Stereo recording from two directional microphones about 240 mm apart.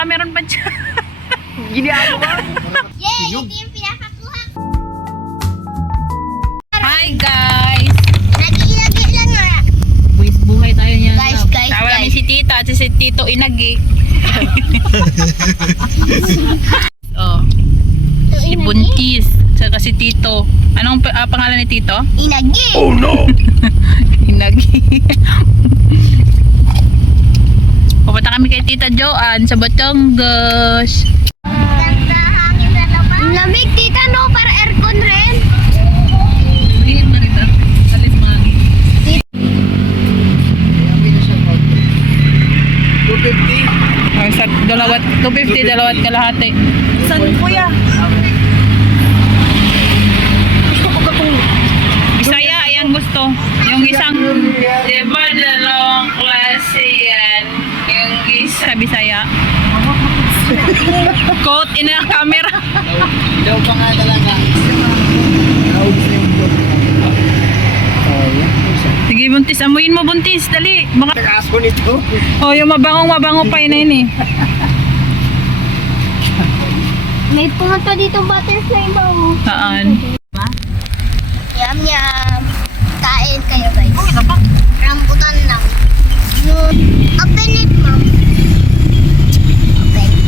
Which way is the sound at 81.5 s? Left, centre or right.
Centre.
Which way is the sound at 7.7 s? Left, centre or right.
Centre.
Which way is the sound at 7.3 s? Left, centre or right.
Centre.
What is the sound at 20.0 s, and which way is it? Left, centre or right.
Speech, right.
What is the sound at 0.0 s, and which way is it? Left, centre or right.
Vehicle, centre.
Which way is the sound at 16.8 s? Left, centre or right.
Centre.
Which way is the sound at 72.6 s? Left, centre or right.
Centre.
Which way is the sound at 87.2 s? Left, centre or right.
Centre.